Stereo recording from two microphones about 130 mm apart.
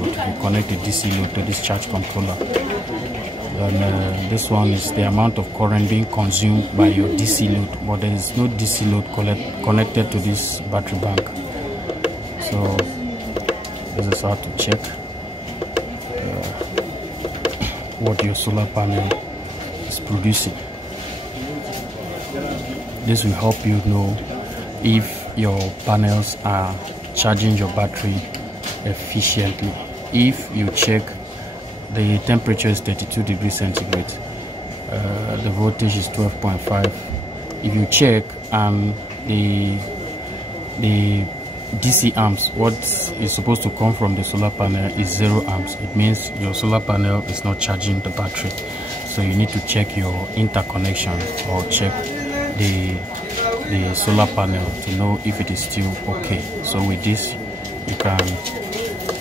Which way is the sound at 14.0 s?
15° right (ahead or behind).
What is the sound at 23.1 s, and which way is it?
Speech, 15° right (ahead or behind).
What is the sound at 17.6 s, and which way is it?
Speech, 15° right (ahead or behind).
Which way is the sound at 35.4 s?
20° right (ahead or behind).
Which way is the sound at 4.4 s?
15° right (ahead or behind).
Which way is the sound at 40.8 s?
15° right (ahead or behind).